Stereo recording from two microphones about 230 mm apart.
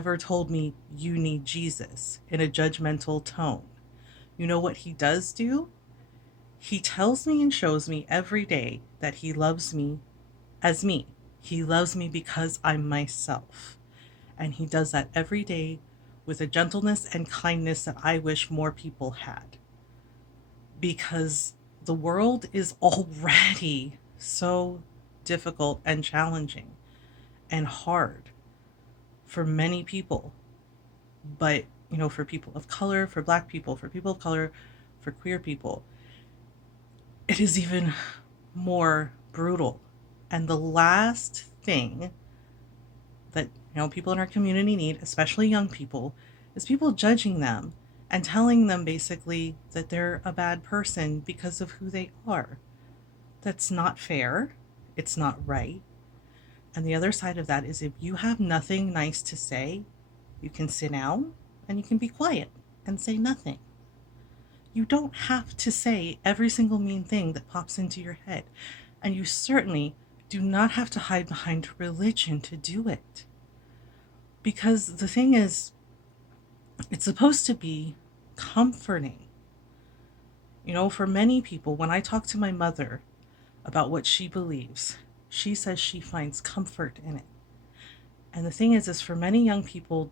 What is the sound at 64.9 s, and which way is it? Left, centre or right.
A woman's voice, centre.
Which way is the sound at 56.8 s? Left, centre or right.
Centre.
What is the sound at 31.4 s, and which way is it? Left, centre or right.
Speech, centre.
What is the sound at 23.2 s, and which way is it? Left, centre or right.
Speech, centre.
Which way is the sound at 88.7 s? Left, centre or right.
Centre.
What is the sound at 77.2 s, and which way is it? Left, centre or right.
Speech, centre.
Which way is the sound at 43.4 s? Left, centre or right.
Centre.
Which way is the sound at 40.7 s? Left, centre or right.
Centre.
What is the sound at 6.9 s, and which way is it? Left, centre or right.
Speech, centre.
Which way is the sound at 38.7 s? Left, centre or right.
Centre.